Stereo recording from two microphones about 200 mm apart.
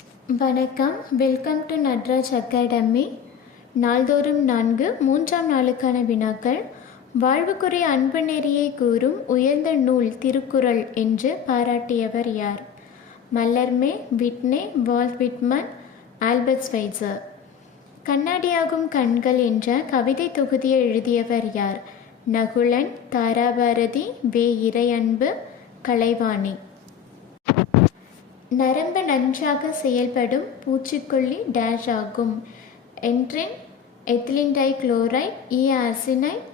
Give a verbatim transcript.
வணக்கம், welcome to Natraj academy. நாள்தோறும் நான்கு மூன்றாம் நாளுக்கான வினாக்கள். வாழ்வுக்குரிய அன்பு நெறியை கூறும் உயர்ந்த நூல் திருக்குறள் என்று பாராட்டியவர் யார்? Mallarme, விட்னே, Walt Whitman, Albert Schweitzer. கண்ணாடியாகும் கண்கள் என்ற கவிதை தொகுதியை எழுதியவர் யார்? நகுலன், தாராபாரதி, வே இறையன்பு, கலைவாணி. நரம்பு நன்றாக செயல்படும் பூச்சிக்கொல்லி டேஷ் ஆகும். என்ட்ரின், எத்திலின் டை குளோரைட், இ ஆர்சினைட்,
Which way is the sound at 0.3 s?
45° left (ahead or behind).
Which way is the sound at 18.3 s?
45° left (ahead or behind).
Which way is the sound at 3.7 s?
40° left (ahead or behind).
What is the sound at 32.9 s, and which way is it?
A woman's voice, 40° left (ahead or behind).